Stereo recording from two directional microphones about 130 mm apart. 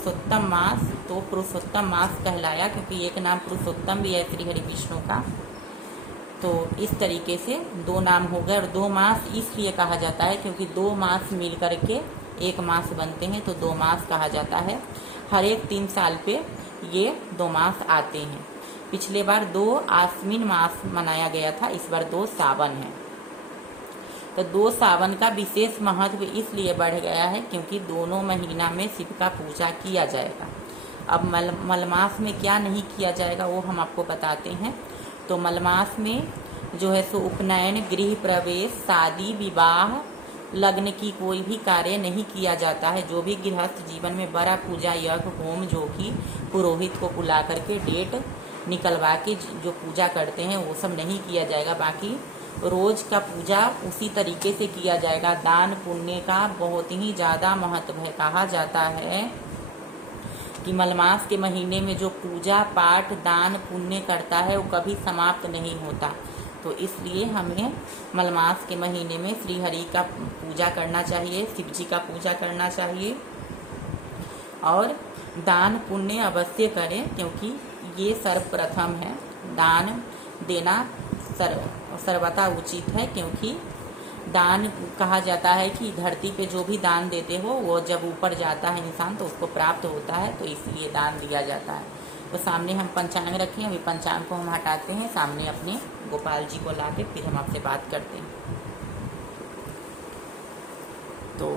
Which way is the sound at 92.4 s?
45° right (ahead or behind).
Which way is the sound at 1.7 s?
45° right (ahead or behind).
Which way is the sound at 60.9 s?
45° right (ahead or behind).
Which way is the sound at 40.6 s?
45° right (ahead or behind).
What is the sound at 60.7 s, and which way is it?
A woman's voice, 50° right (ahead or behind).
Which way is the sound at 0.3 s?
45° right (ahead or behind).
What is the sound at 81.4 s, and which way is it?
A woman's voice, 45° right (ahead or behind).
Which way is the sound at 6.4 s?
45° right (ahead or behind).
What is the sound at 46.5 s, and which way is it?
A woman's voice, 45° right (ahead or behind).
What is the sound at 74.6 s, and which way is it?
Speech, 45° right (ahead or behind).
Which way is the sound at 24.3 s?
50° right (ahead or behind).